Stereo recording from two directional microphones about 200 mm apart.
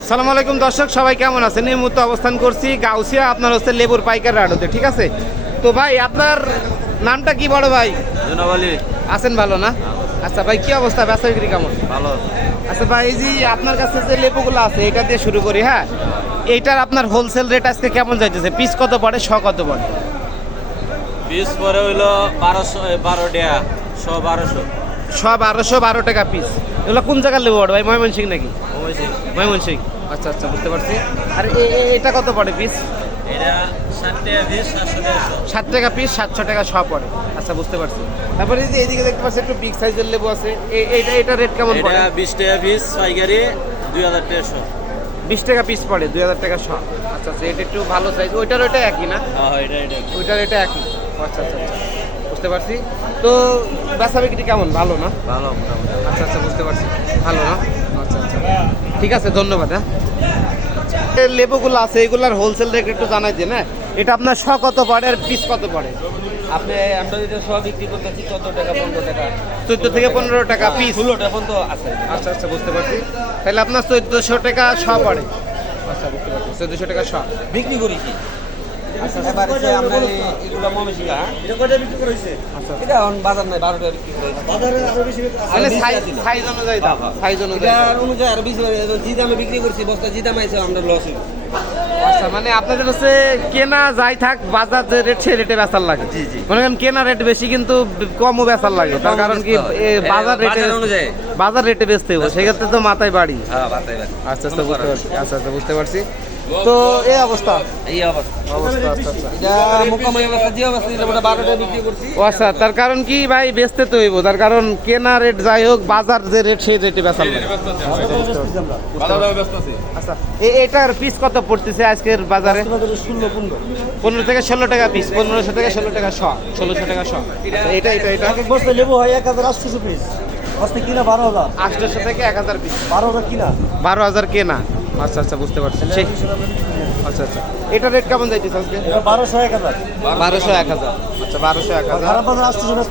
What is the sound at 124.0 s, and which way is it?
A man's voice, 5° right (ahead or behind).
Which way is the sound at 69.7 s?
5° right (ahead or behind).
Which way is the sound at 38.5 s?
10° right (ahead or behind).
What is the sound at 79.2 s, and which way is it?
Speech, 15° left (ahead or behind).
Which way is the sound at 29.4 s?
5° right (ahead or behind).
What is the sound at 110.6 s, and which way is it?
A man's voice, 5° left (ahead or behind).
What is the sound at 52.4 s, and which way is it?
Speech, 5° right (ahead or behind).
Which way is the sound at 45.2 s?
10° right (ahead or behind).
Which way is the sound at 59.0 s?
5° left (ahead or behind).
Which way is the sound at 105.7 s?
Centre (ahead or behind).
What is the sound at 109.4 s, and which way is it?
Speech, 20° left (ahead or behind).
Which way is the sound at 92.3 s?
Centre (ahead or behind).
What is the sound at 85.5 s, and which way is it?
Speech, 5° right (ahead or behind).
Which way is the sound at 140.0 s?
5° left (ahead or behind).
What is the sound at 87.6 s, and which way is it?
Speech, 40° right (ahead or behind).